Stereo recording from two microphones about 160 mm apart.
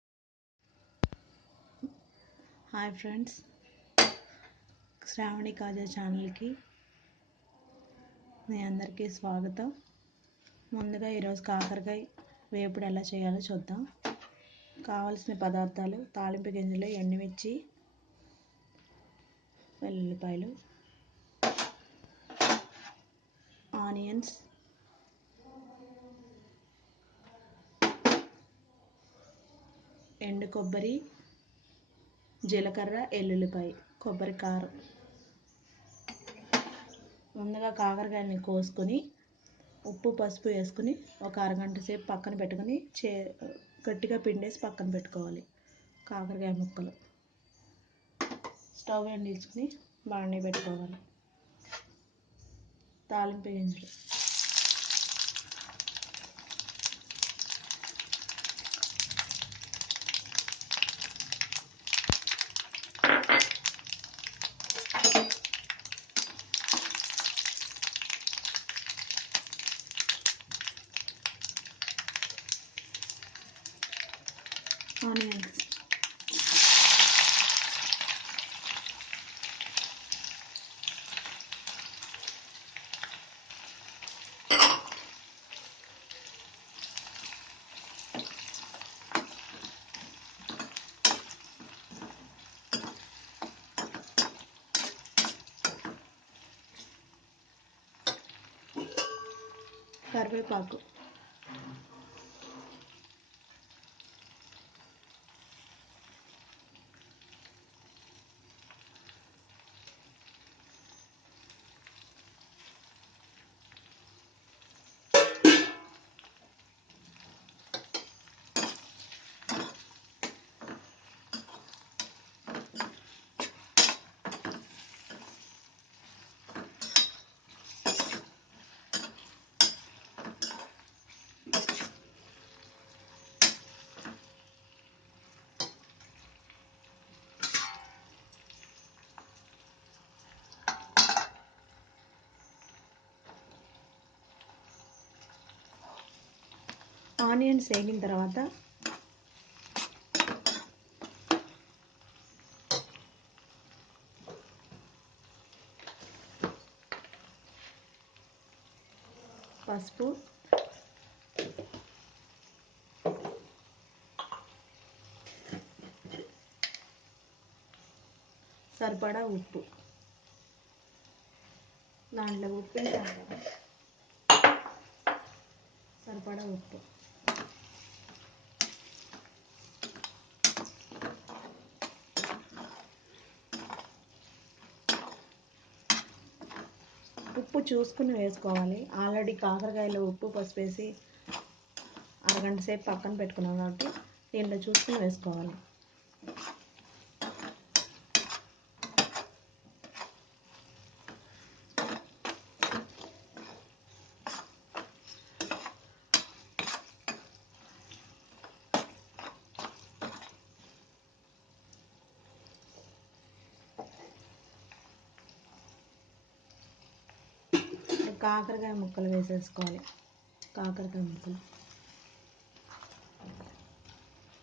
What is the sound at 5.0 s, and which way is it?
A woman's voice, 55° right (ahead or behind).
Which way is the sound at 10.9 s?
65° right (ahead or behind).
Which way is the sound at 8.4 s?
55° right (ahead or behind).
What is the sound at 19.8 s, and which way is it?
A woman's voice, 55° right (ahead or behind).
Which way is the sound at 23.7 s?
65° right (ahead or behind).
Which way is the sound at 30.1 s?
65° right (ahead or behind).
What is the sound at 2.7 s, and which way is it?
A woman's voice, 60° right (ahead or behind).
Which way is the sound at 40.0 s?
55° right (ahead or behind).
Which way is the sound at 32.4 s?
65° right (ahead or behind).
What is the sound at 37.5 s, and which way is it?
A woman's voice, 45° right (ahead or behind).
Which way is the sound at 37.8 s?
60° right (ahead or behind).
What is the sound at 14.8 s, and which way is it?
A woman's voice, 60° right (ahead or behind).